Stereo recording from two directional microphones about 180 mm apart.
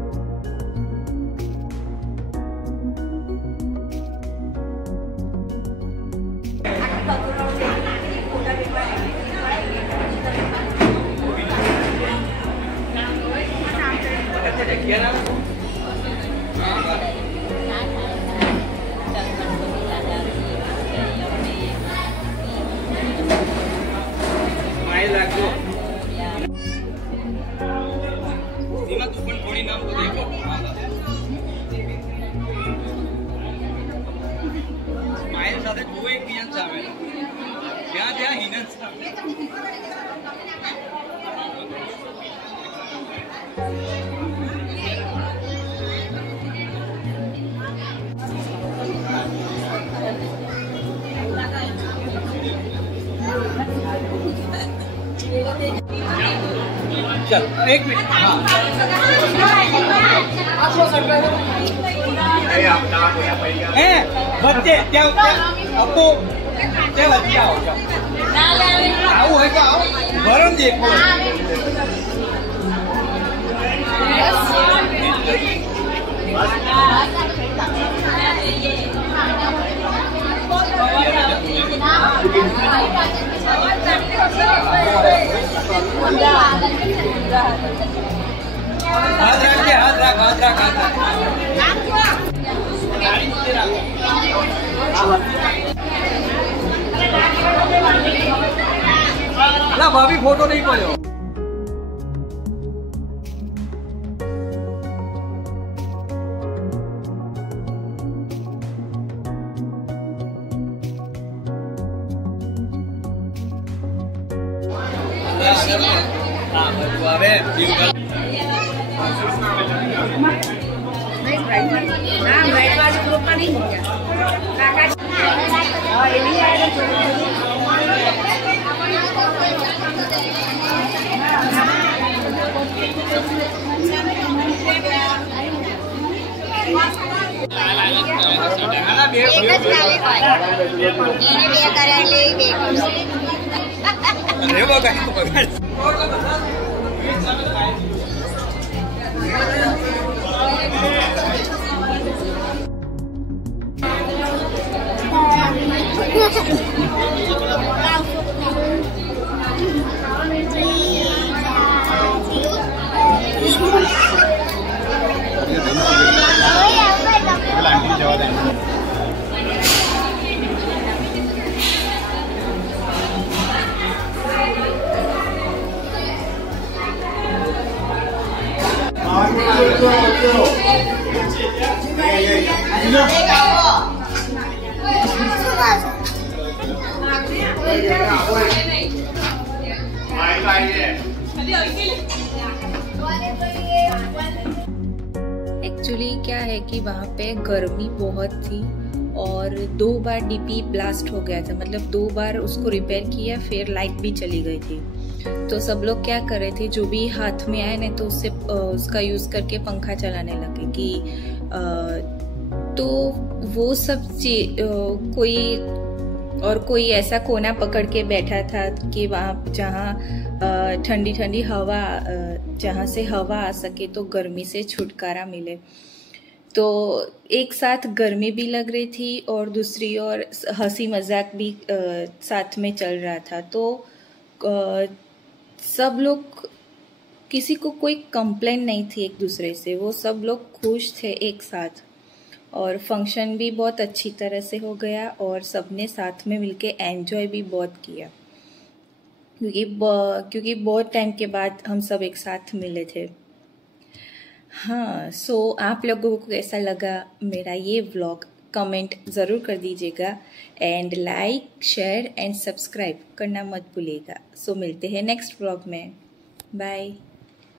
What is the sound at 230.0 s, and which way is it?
Speech, 15° right (ahead or behind).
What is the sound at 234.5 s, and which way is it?
Speech, 15° right (ahead or behind).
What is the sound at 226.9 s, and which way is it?
Speech, 15° right (ahead or behind).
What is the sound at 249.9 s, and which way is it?
Speech, 10° left (ahead or behind).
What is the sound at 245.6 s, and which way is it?
Speech, 10° left (ahead or behind).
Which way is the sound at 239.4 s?
10° left (ahead or behind).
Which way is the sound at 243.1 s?
10° left (ahead or behind).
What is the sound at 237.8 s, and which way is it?
Speech, 15° right (ahead or behind).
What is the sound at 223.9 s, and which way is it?
A woman's voice, 10° left (ahead or behind).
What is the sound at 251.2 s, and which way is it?
Speech, 10° right (ahead or behind).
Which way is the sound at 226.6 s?
10° left (ahead or behind).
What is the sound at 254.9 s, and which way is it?
Speech, 10° left (ahead or behind).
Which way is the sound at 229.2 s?
20° right (ahead or behind).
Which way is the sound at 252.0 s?
10° left (ahead or behind).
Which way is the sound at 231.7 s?
5° right (ahead or behind).